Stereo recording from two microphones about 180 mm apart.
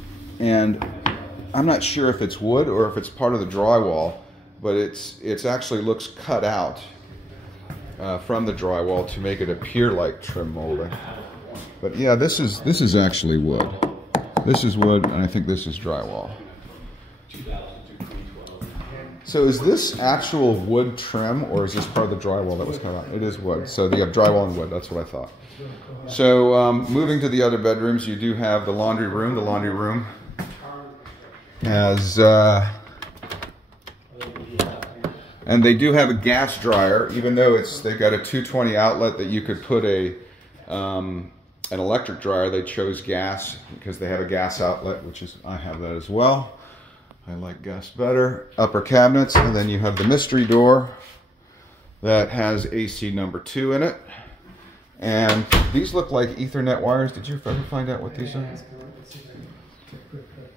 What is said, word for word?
and I'm not sure if it's wood or if it's part of the drywall, but it's it's actually looks cut out uh, from the drywall to make it appear like trim molding. But yeah, this is this is actually wood. This is wood, and I think this is drywall. So is this actual wood trim, or is this part of the drywall that was cut out? It is wood. So you have drywall and wood. That's what I thought. So um, moving to the other bedrooms, you do have the laundry room. The laundry room has, uh, and they do have a gas dryer, even though it's they've got a two twenty outlet that you could put a um, an electric dryer. They chose gas because they have a gas outlet, which is I have that as well. I like gas better. Upper cabinets, and then you have the mystery door that has A C number two in it. And these look like Ethernet wires. Did you ever find out what these are?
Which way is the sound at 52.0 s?
10° left (ahead or behind).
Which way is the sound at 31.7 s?
20° left (ahead or behind).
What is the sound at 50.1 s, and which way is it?
Speech, 25° left (ahead or behind).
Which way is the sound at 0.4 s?
35° left (ahead or behind).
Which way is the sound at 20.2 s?
30° left (ahead or behind).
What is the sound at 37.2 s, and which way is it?
Speech, 30° left (ahead or behind).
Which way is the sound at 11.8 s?
20° left (ahead or behind).